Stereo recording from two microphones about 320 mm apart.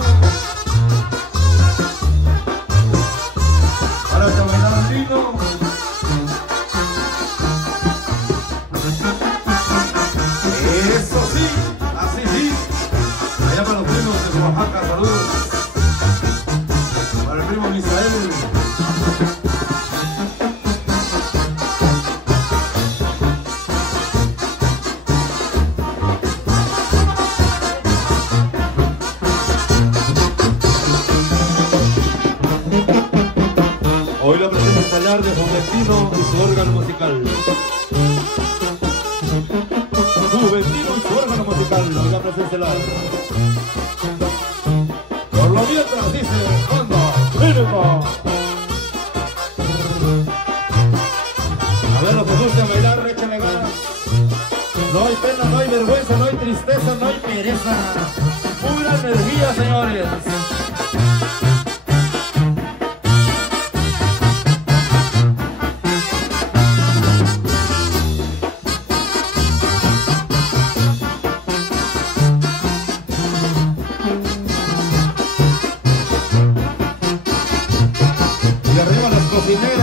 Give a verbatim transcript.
Hoy la presenta Salar de Juventino y su órgano musical. Juventino y su órgano musical. Hoy la presenta Salar. Por lo mientras dice Honda, mínimo. A ver, los que gustan bailar, échenle ganas. No hay pena, no hay vergüenza, no hay tristeza, no hay pereza. Pura energía, señores.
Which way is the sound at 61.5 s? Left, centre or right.
Centre.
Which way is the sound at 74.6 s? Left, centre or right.
Left.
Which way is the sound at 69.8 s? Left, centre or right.
Centre.